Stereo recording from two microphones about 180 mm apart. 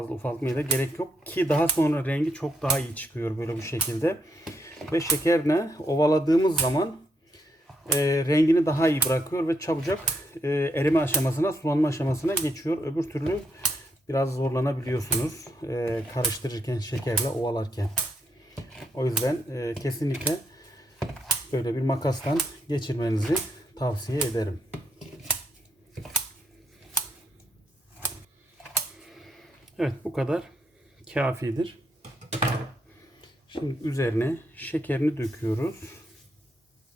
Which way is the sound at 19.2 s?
15° left (ahead or behind).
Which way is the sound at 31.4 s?
20° right (ahead or behind).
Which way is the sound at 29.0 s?
Centre (ahead or behind).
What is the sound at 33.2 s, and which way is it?
Speech, 20° left (ahead or behind).